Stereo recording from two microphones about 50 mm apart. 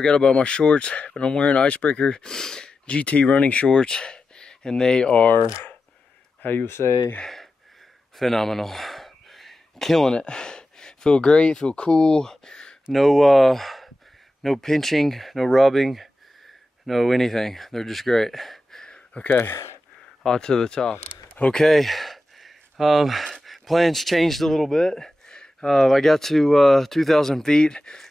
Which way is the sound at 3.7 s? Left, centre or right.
Centre.